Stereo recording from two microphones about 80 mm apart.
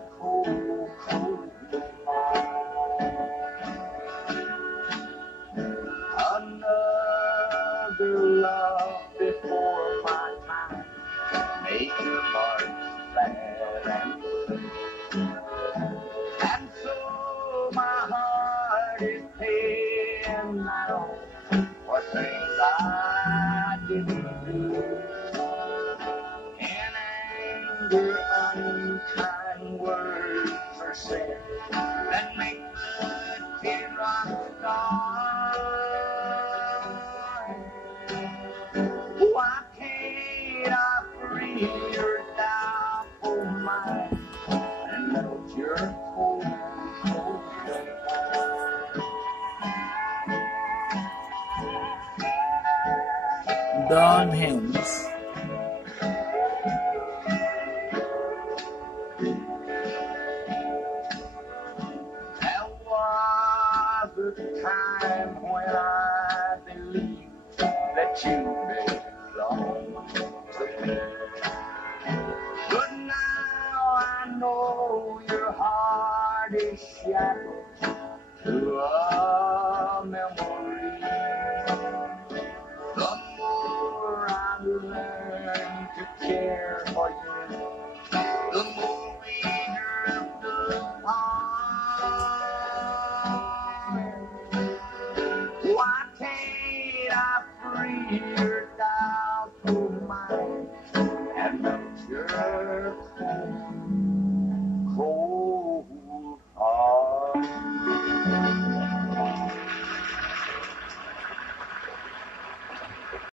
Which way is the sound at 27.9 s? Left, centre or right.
Left.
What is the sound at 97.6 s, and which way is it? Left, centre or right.
Music, left.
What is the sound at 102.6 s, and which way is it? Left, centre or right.
Music, left.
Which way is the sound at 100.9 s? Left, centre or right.
Left.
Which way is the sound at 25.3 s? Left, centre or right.
Left.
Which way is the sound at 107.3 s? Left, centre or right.
Left.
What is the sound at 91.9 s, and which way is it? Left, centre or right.
Music, left.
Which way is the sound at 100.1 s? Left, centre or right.
Left.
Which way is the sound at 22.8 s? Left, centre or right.
Left.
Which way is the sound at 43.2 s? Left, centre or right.
Left.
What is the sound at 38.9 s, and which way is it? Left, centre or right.
Music, left.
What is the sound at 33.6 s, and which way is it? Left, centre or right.
Music, left.